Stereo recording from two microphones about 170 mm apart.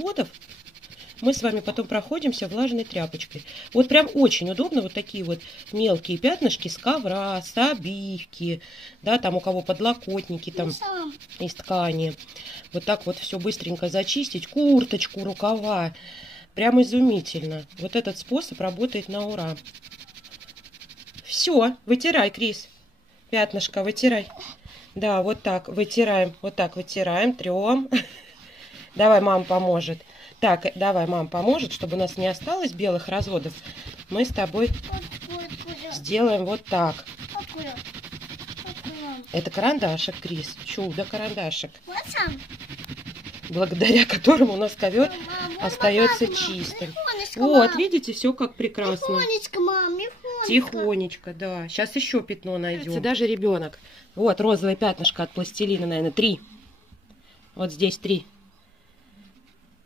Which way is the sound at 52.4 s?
5° right (ahead or behind).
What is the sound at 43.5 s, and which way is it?
Speech, 5° right (ahead or behind).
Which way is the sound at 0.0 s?
Centre (ahead or behind).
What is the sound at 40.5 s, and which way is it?
Speech, 5° right (ahead or behind).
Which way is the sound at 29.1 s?
Centre (ahead or behind).